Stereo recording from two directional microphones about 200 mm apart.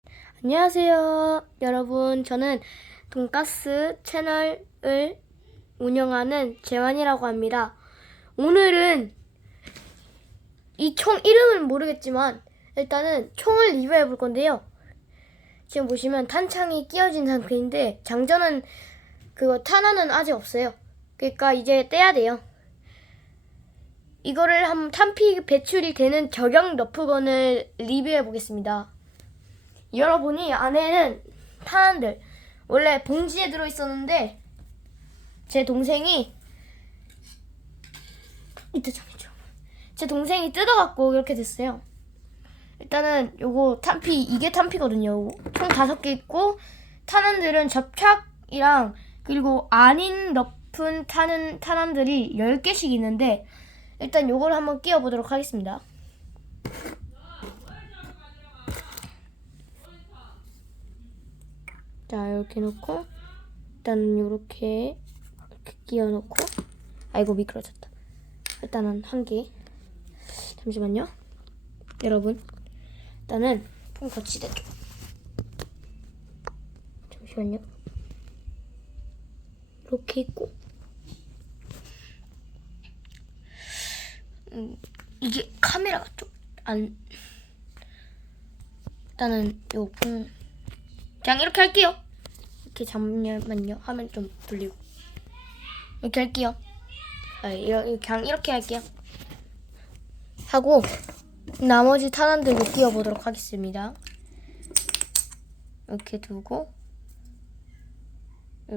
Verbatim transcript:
안녕하세요 여러분, 저는 돈가스 채널을 운영하는 재환이라고 합니다. 오늘은 이 총 이름은 모르겠지만 일단은 총을 리뷰해 볼 건데요. 지금 보시면 탄창이 끼워진 상태인데 장전은 그거 탄환은 아직 없어요. 그러니까 이제 떼야 돼요. 이거를 한번 탄피 배출이 되는 저격 너프건을 리뷰해 보겠습니다. 열어보니 안에는 탄환들 원래 봉지에 들어있었는데 제 동생이 이때 잠시죠. 제 동생이 뜯어갖고 이렇게 됐어요. 일단은 요거 탄피, 이게 탄피거든요. 총 다섯 개 있고 탄환들은 접착이랑 그리고 아닌 너픈 탄은 탄환들이 열 개씩 있는데 일단 요걸 한번 끼워보도록 하겠습니다. 자, 이렇게 놓고 일단은 요렇게 이렇게 끼워 놓고, 아이고 미끄러졌다. 일단은 한 개. 잠시만요. 여러분. 일단은 폰 거치대 쪽. 잠시만요. 이렇게 있고. 음, 이게 카메라가 좀 안. 일단은 요 폰. 그냥 이렇게 할게요. 이렇게 잠깐만요. 화면 좀 돌리고 이렇게 할게요. 아, 이렇게, 그냥 이렇게 할게요. 하고 나머지 탄환들도 끼워보도록 하겠습니다. 이렇게 두고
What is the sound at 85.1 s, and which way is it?
Speech, 5° left (ahead or behind).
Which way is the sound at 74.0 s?
Centre (ahead or behind).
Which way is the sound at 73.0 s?
20° right (ahead or behind).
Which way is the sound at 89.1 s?
Centre (ahead or behind).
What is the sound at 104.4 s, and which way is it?
Coin, 10° left (ahead or behind).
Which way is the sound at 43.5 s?
10° right (ahead or behind).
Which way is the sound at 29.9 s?
Centre (ahead or behind).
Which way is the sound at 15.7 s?
10° right (ahead or behind).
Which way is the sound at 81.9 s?
5° left (ahead or behind).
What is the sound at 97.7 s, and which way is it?
A woman's voice, 15° right (ahead or behind).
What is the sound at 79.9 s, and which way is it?
A woman's voice, centre (ahead or behind).